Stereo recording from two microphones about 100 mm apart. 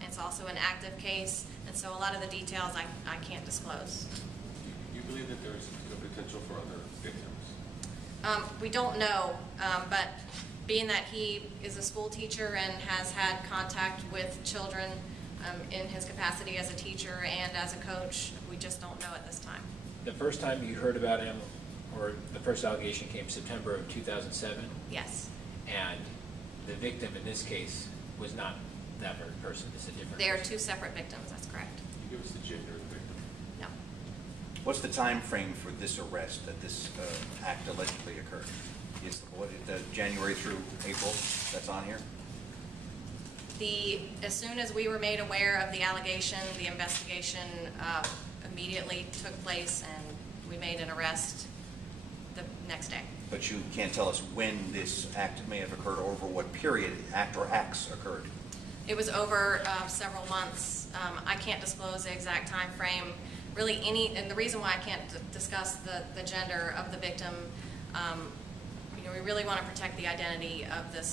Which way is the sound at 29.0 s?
20° left (ahead or behind).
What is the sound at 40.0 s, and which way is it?
Speech, 15° right (ahead or behind).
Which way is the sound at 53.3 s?
20° right (ahead or behind).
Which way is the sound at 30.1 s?
Centre (ahead or behind).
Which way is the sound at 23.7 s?
15° left (ahead or behind).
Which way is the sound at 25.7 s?
15° left (ahead or behind).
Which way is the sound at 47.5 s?
Centre (ahead or behind).